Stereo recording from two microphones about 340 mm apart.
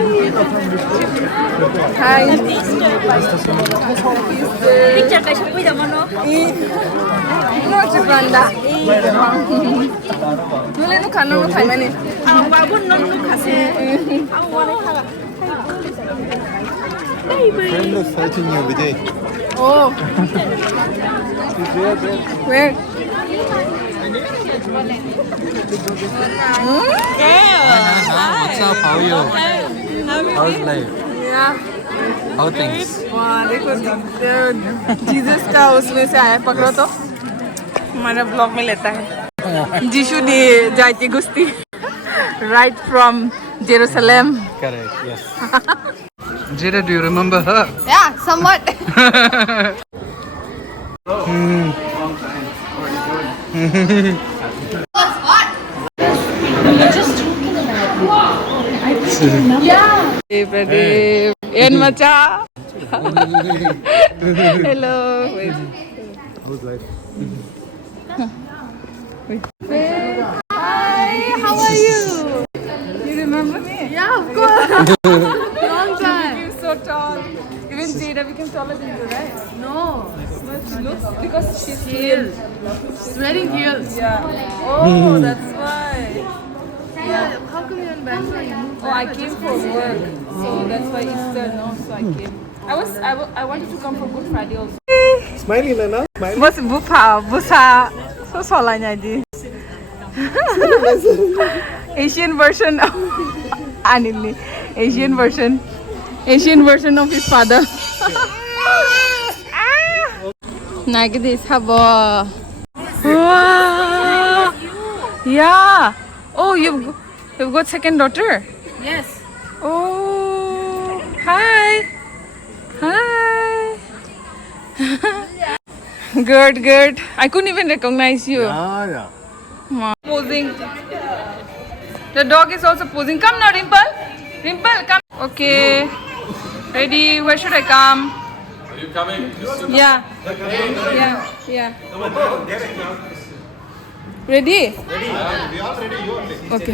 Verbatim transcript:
Hi. Picture kayo sa pwede mo, no? No, Chipanda. Nule no kano no kay mani. Ah, babu no no kasi. Ah, wala ka. Friend is searching you, Vijay. Oh. Where? Hmm? Yeah. What's up? How are you? How's life? Yeah. How things? Wow, देखो Jesus का उसमें से आया पकड़ो तो हमारा blog में लेता है जीशु ने जाती गुस्ती right from Jerusalem. Correct. Yes. Jada, do you remember her? Yeah, somewhat. Hmm. What's hot? We were just talking about it. I just remember. Yeah. Hey, Pradeep. Ian Macha. Hello. Wait. How's life? Wait. Hi. How are you? You remember me? Yeah, of course. Long time. You're so tall. Even Jada became taller than you, right? No. But she looks because she's healed. She's wearing heels. Yeah. Oh, that's why. Yeah. How come you're in Bangalore? Oh, I came for work, so that's why Easter, no? So I came. I was, I, w- I wanted to come for Good Friday also. Smiling, Nana. Smiling. What's bupa? Busa. So solanya di. Asian version of Anili. Asian version. Asian version of his father. Like this, habo. Wow. Yeah. Oh, you've you've got second daughter. Yes. Oh, hi. Hi. Good, good. I couldn't even recognize you. Yeah, yeah. Posing. The dog is also posing. Come now, Rimple. Rimple, come. Okay. Ready? Where should I come? Are you coming? Yeah. Yeah. Yeah. Ready? Ready. We all ready. You are ready. Okay.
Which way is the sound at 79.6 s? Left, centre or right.
Centre.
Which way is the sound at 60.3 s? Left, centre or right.
Left.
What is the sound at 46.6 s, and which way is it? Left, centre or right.
A woman's voice, centre.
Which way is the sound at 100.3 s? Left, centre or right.
Centre.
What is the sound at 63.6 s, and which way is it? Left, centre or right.
Speech, left.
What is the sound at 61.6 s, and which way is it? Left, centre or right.
Speech, centre.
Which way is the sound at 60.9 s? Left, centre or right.
Centre.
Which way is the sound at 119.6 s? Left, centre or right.
Centre.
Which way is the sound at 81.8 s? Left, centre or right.
Centre.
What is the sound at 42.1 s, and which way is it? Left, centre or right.
A woman's voice, centre.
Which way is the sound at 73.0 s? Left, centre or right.
Centre.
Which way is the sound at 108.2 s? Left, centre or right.
Centre.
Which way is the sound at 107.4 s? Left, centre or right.
Right.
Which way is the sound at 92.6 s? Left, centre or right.
Centre.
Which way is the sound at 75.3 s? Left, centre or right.
Centre.